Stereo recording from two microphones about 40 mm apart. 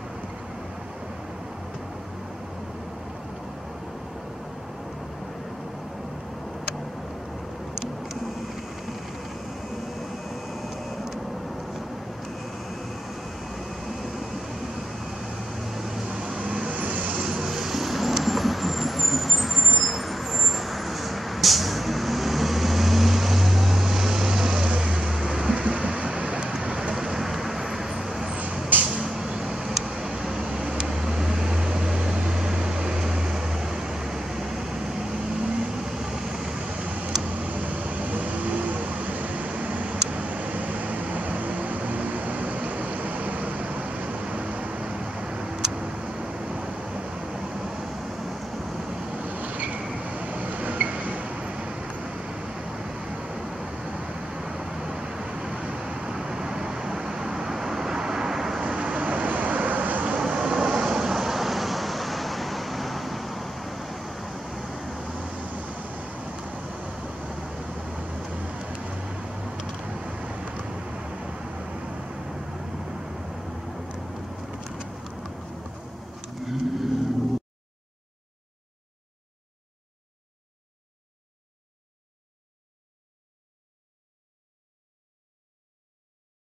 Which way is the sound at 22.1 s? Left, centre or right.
Centre.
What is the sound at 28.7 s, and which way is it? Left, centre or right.
Vehicle, right.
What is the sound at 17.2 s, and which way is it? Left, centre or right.
Vehicle, centre.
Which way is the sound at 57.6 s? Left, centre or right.
Centre.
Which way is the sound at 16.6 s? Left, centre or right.
Right.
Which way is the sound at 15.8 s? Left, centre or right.
Centre.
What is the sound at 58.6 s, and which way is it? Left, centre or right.
Vehicle, right.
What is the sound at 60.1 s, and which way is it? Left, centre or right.
Vehicle, right.